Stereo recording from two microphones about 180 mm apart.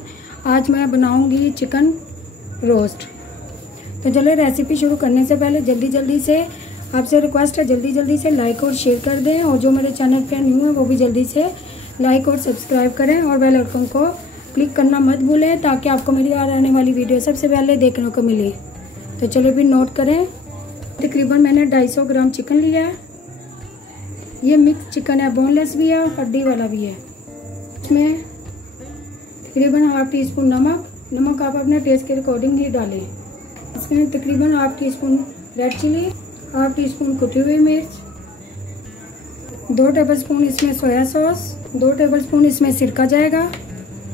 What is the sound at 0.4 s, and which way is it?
A woman's voice, 55° left (ahead or behind).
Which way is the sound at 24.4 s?
70° left (ahead or behind).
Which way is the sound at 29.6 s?
70° left (ahead or behind).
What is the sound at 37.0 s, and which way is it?
A woman's voice, 60° left (ahead or behind).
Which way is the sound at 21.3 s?
70° left (ahead or behind).